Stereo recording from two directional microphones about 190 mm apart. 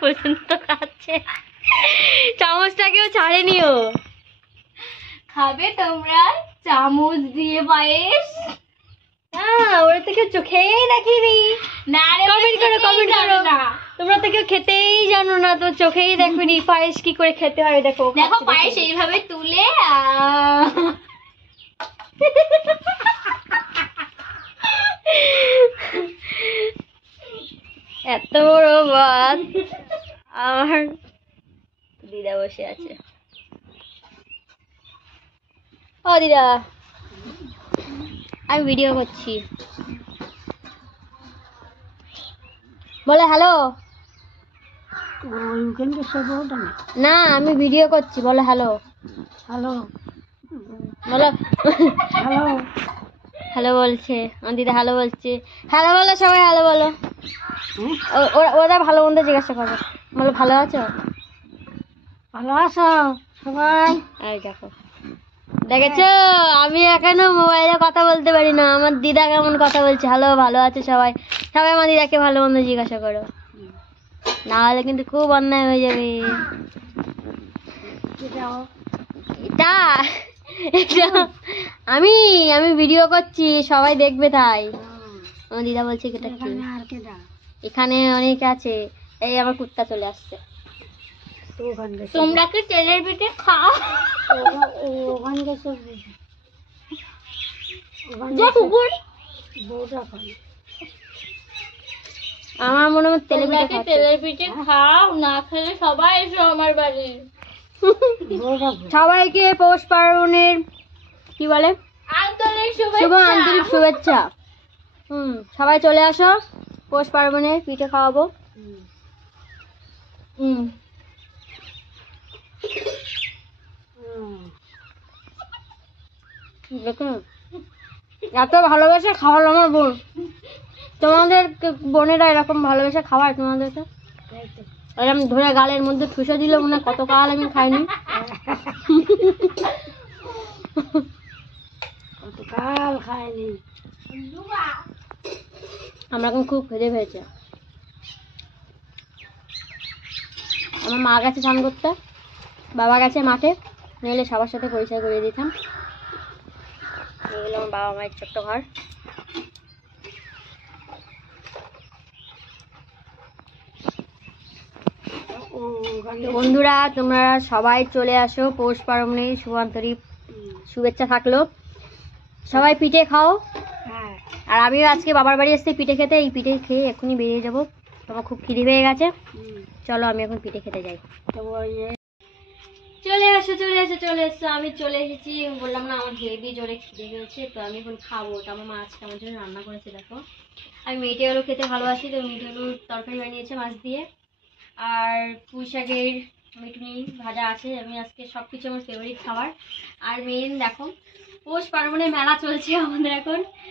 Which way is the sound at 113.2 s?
15° left (ahead or behind).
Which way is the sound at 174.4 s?
15° left (ahead or behind).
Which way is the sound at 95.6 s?
15° right (ahead or behind).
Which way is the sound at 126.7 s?
15° left (ahead or behind).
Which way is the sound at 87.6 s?
20° left (ahead or behind).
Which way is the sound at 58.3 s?
15° left (ahead or behind).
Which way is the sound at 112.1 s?
10° left (ahead or behind).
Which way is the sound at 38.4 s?
20° left (ahead or behind).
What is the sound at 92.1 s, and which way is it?
A woman's voice, 20° left (ahead or behind).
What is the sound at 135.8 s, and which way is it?
Speech, 15° left (ahead or behind).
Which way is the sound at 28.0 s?
Centre (ahead or behind).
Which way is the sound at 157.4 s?
10° left (ahead or behind).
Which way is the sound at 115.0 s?
20° left (ahead or behind).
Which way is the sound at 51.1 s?
20° left (ahead or behind).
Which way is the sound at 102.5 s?
10° left (ahead or behind).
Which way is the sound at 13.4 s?
15° left (ahead or behind).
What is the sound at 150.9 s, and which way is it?
Speech, 20° left (ahead or behind).